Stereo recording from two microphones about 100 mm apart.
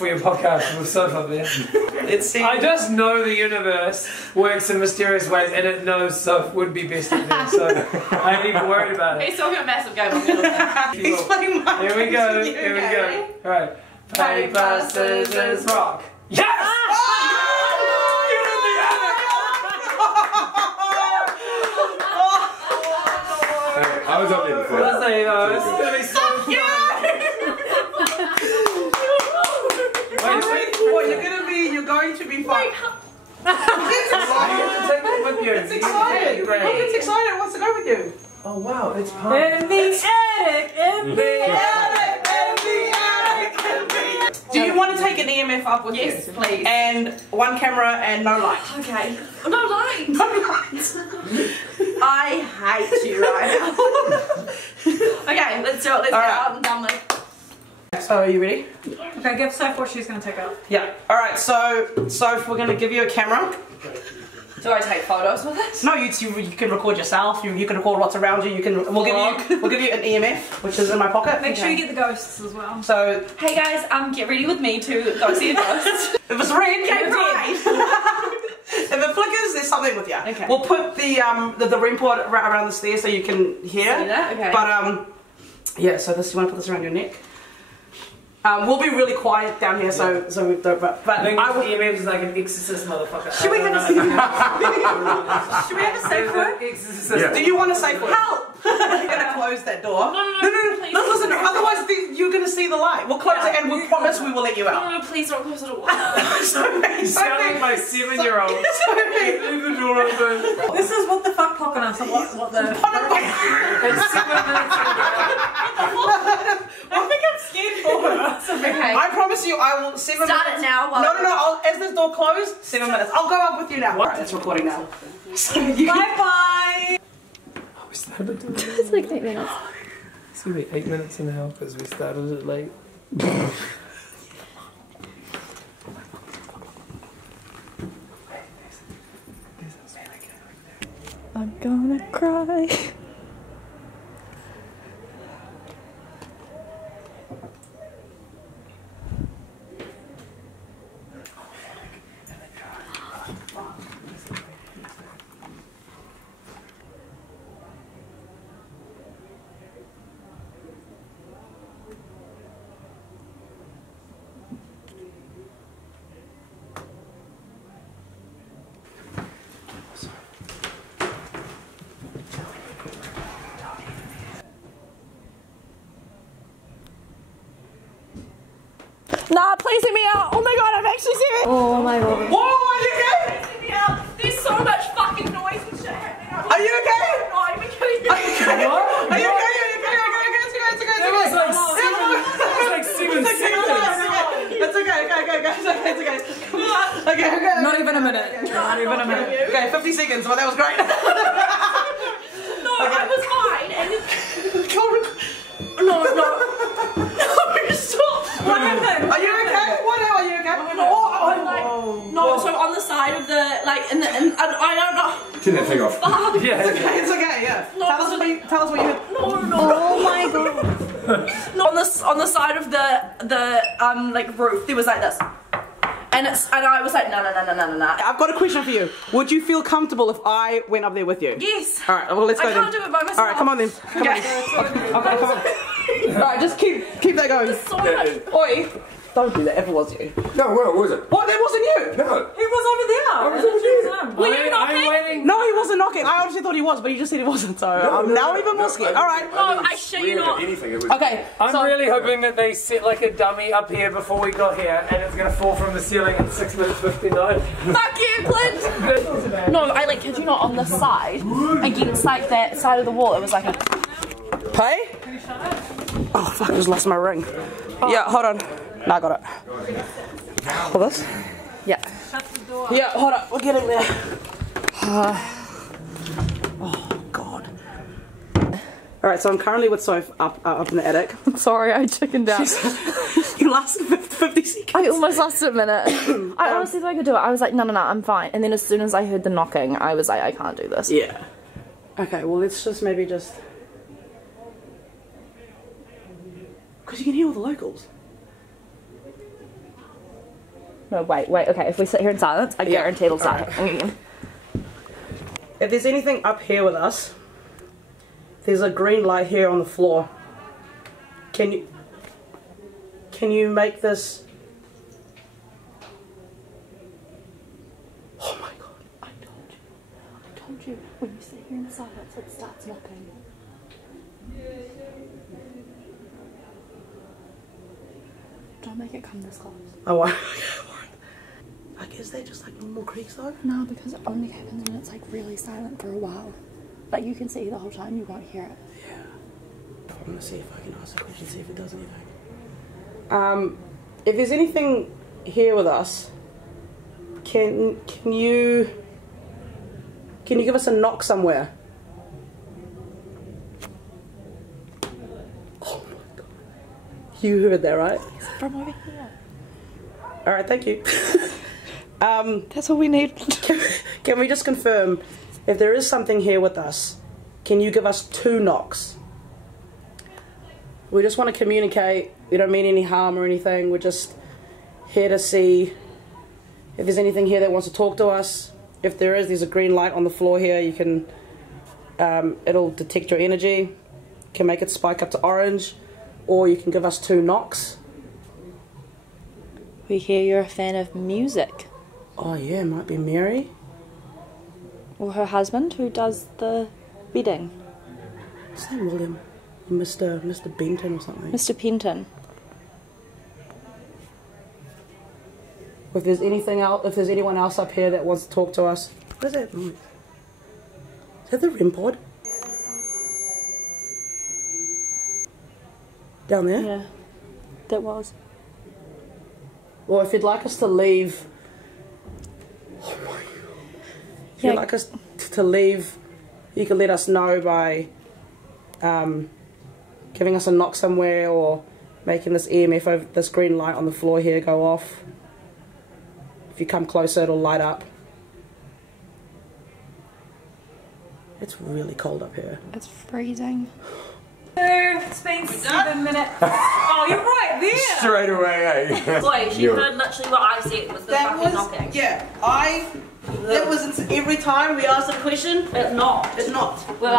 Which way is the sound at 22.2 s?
Centre (ahead or behind).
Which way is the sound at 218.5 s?
20° right (ahead or behind).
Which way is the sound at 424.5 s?
45° right (ahead or behind).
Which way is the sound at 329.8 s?
45° right (ahead or behind).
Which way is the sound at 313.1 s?
40° right (ahead or behind).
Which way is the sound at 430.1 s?
50° right (ahead or behind).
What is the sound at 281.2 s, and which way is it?
A woman's voice, 15° right (ahead or behind).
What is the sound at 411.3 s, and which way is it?
Speech, 45° right (ahead or behind).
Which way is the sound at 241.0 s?
45° left (ahead or behind).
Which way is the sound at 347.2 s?
50° right (ahead or behind).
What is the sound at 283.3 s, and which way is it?
Speech, 20° left (ahead or behind).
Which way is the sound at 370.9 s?
50° right (ahead or behind).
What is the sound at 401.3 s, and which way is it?
Speech, 5° left (ahead or behind).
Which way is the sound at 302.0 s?
25° left (ahead or behind).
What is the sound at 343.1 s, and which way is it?
Speech, 50° right (ahead or behind).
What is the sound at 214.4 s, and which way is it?
A woman's voice, centre (ahead or behind).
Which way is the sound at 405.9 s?
45° right (ahead or behind).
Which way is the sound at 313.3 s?
30° right (ahead or behind).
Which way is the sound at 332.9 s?
30° right (ahead or behind).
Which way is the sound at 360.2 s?
55° right (ahead or behind).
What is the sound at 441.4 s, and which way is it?
Speech, 45° right (ahead or behind).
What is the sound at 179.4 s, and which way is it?
A woman's voice, 20° right (ahead or behind).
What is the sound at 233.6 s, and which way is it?
A man's voice, centre (ahead or behind).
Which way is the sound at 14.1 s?
5° right (ahead or behind).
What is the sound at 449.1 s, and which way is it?
A man's voice, centre (ahead or behind).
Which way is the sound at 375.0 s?
50° right (ahead or behind).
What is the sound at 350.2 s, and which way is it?
Speech, 50° right (ahead or behind).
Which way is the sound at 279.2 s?
30° left (ahead or behind).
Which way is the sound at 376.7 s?
55° right (ahead or behind).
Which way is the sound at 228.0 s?
30° left (ahead or behind).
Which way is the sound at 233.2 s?
20° left (ahead or behind).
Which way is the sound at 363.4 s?
50° right (ahead or behind).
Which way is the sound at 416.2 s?
45° right (ahead or behind).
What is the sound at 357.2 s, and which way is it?
Speech, 50° right (ahead or behind).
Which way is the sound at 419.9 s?
45° right (ahead or behind).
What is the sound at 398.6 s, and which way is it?
Speech, 45° right (ahead or behind).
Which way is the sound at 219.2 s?
10° right (ahead or behind).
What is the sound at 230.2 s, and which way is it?
Speech, 65° left (ahead or behind).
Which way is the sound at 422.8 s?
50° right (ahead or behind).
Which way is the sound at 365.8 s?
50° right (ahead or behind).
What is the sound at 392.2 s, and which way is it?
Speech, 45° right (ahead or behind).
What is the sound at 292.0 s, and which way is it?
Speech, 15° left (ahead or behind).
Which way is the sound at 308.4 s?
50° right (ahead or behind).